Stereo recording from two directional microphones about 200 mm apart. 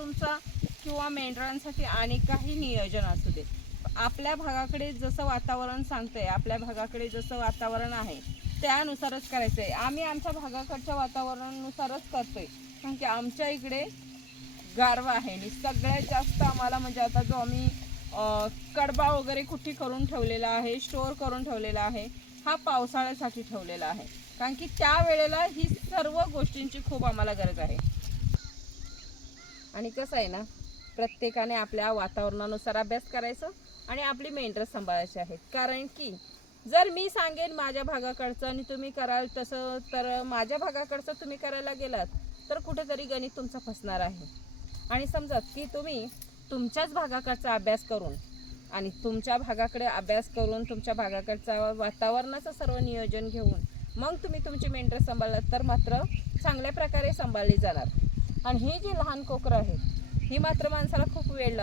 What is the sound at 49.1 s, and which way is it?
Speech, 30° left (ahead or behind).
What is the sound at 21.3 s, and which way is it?
Speech, 30° left (ahead or behind).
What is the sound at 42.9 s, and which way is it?
Speech, 30° left (ahead or behind).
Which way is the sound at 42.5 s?
15° left (ahead or behind).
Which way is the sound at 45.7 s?
10° left (ahead or behind).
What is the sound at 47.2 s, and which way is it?
Speech, 30° left (ahead or behind).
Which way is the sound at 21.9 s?
10° left (ahead or behind).